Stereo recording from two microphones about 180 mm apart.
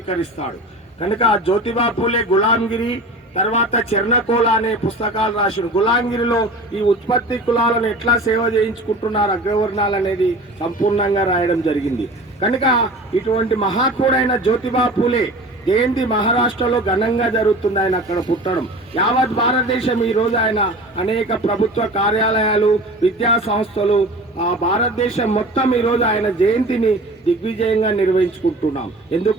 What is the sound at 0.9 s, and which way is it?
A man's voice, 30° left (ahead or behind).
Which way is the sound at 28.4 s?
45° left (ahead or behind).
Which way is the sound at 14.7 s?
30° left (ahead or behind).